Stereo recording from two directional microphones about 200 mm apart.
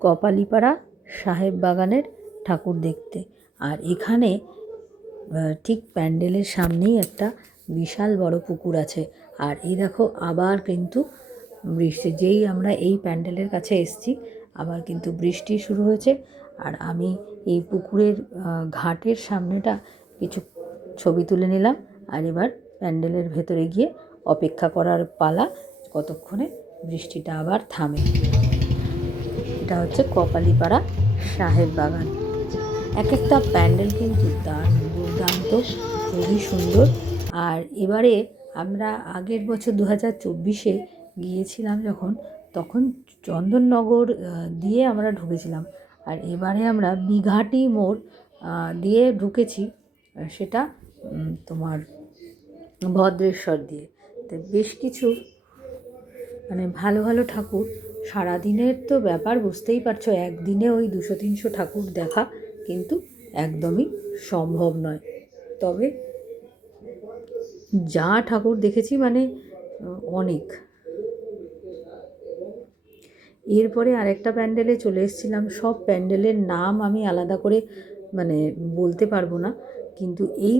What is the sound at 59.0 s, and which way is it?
A woman's voice, 5° left (ahead or behind).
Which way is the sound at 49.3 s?
5° right (ahead or behind).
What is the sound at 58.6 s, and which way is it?
A woman's voice, 35° left (ahead or behind).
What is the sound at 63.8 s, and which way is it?
Speech, 5° left (ahead or behind).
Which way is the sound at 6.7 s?
15° right (ahead or behind).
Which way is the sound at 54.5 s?
10° right (ahead or behind).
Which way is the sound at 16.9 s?
Centre (ahead or behind).